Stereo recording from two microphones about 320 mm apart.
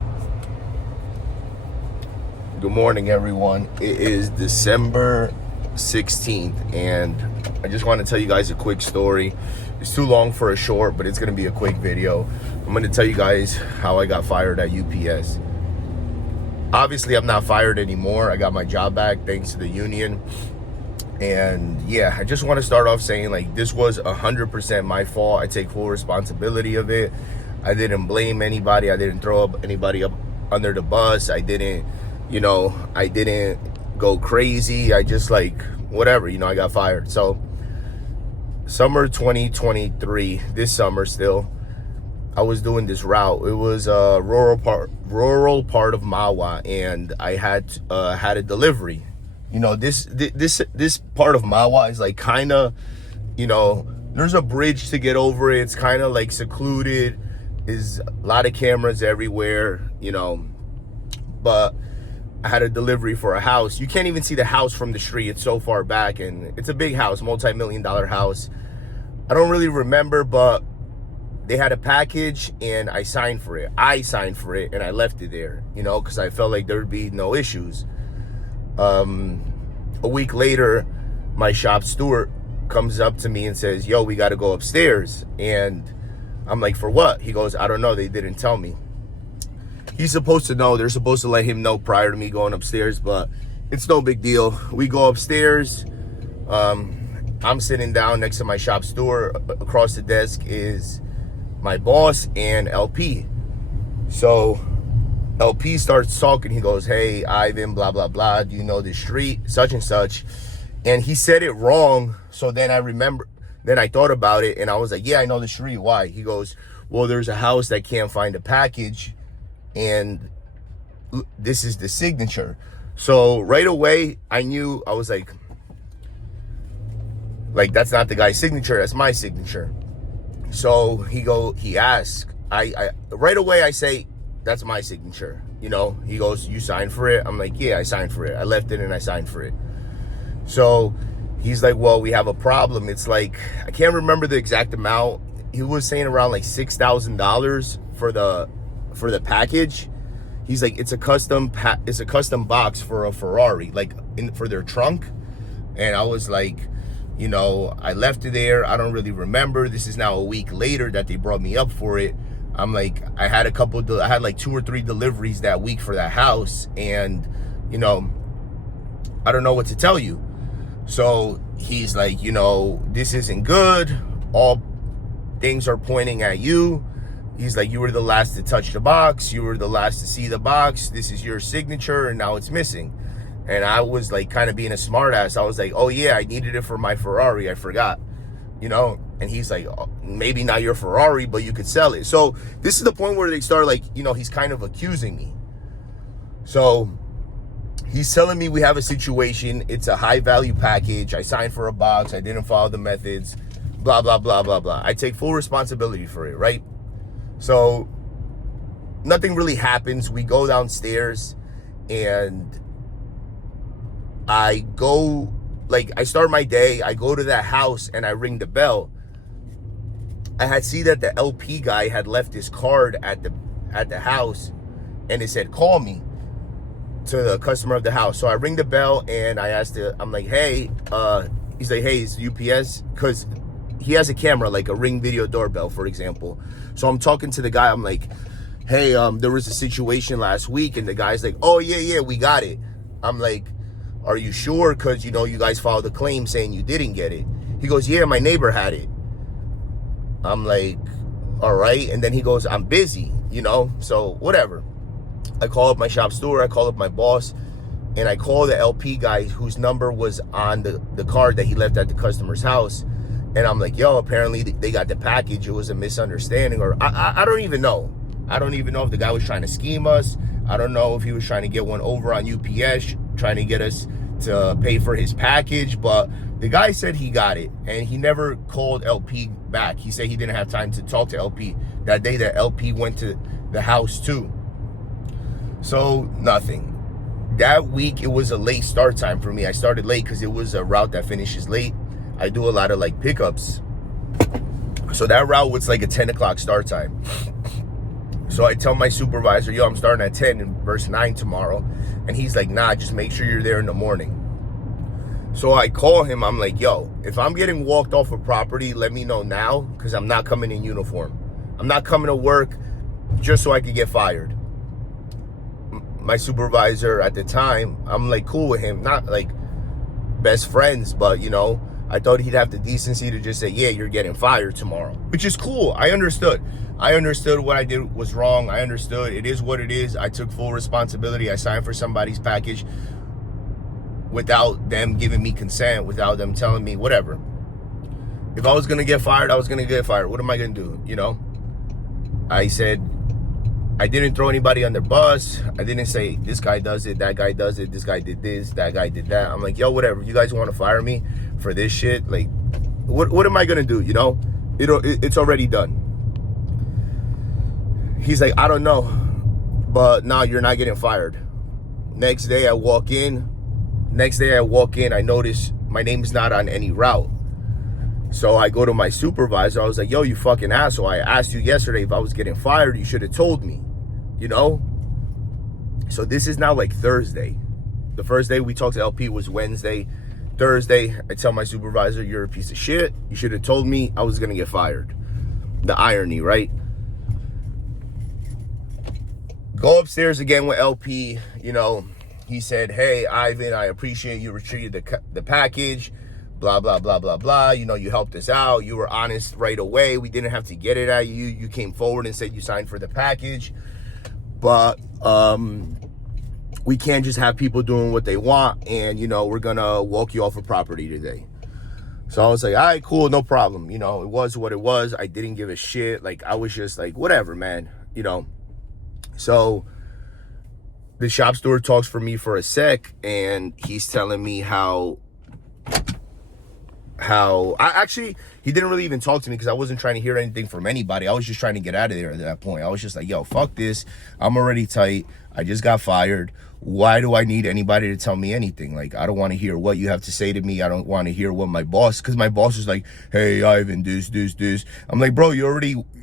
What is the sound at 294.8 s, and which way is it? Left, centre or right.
Speech, centre.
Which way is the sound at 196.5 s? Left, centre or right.
Centre.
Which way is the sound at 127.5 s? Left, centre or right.
Centre.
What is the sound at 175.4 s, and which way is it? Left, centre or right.
Speech, centre.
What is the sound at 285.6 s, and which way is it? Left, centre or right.
Speech, left.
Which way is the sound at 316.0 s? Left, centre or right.
Centre.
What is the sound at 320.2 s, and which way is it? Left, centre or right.
Speech, centre.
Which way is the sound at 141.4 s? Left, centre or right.
Centre.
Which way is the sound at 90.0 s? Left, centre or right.
Centre.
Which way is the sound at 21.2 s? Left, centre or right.
Centre.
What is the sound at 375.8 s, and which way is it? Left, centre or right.
Speech, centre.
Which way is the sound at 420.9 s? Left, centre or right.
Centre.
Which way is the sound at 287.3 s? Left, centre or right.
Centre.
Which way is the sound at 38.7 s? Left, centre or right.
Centre.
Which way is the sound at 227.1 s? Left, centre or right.
Centre.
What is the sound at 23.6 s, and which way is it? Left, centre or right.
Speech, centre.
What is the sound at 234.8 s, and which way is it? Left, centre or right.
Speech, centre.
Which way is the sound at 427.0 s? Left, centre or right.
Centre.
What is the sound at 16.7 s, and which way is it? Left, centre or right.
Speech, centre.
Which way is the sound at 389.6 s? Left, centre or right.
Centre.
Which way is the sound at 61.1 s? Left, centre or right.
Centre.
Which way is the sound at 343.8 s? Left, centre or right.
Centre.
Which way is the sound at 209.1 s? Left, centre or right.
Centre.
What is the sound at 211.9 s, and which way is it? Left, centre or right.
Speech, centre.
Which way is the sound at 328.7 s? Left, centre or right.
Centre.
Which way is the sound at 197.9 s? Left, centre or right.
Centre.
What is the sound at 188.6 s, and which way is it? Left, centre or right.
Speech, centre.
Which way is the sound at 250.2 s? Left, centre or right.
Centre.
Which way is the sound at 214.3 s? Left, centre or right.
Centre.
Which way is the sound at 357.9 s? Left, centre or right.
Centre.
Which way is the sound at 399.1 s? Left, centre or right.
Centre.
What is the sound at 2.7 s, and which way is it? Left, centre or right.
Speech, centre.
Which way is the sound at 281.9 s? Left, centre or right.
Centre.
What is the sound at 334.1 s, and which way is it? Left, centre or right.
Speech, centre.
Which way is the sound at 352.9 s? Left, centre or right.
Centre.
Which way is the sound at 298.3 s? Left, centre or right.
Centre.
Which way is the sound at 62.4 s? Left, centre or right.
Centre.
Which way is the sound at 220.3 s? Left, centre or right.
Centre.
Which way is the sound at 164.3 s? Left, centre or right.
Centre.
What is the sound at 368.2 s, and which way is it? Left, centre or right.
Speech, centre.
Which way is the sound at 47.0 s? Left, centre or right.
Centre.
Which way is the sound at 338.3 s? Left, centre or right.
Centre.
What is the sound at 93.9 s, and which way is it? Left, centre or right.
Speech, centre.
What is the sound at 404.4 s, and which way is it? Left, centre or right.
Speech, centre.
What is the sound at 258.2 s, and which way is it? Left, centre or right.
Speech, centre.